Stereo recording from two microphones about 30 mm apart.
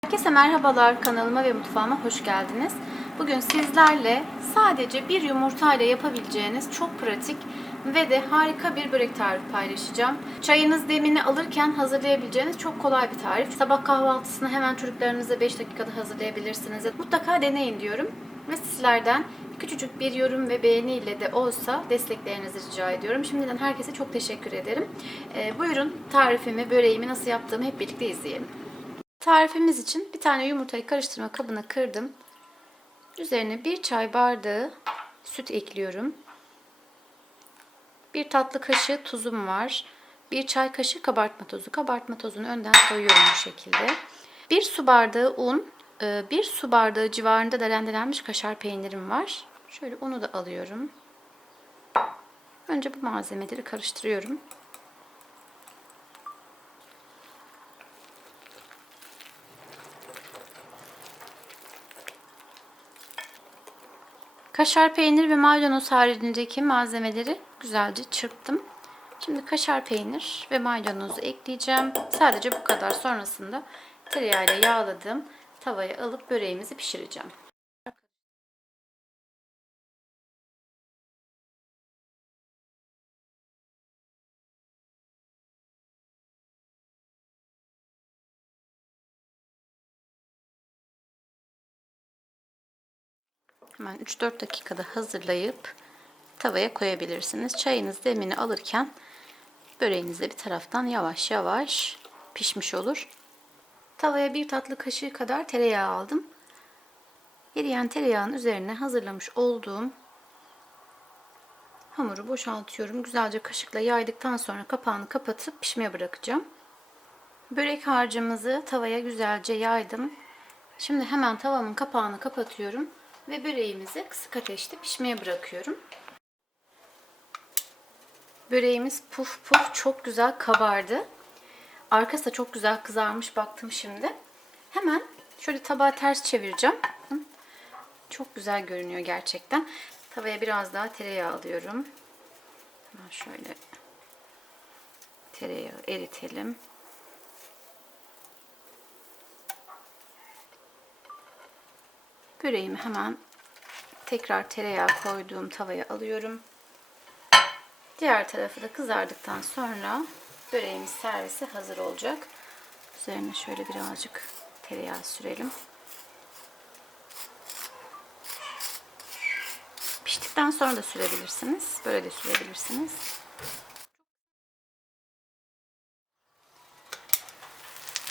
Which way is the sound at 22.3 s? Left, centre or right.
Centre.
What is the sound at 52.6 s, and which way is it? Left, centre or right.
A woman's voice, centre.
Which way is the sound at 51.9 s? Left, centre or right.
Centre.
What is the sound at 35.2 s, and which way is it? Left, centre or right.
Speech, centre.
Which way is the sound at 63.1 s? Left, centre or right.
Centre.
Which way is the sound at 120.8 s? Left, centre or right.
Centre.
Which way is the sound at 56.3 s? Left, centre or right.
Centre.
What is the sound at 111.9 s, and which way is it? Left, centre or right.
Speech, centre.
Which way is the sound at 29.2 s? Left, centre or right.
Centre.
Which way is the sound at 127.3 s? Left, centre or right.
Centre.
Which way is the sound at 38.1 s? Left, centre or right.
Centre.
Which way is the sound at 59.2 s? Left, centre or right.
Centre.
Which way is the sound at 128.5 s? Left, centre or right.
Centre.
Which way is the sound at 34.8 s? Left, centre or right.
Centre.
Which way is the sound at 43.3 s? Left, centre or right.
Centre.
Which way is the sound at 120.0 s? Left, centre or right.
Centre.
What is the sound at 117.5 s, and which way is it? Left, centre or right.
Speech, centre.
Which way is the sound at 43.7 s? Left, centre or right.
Centre.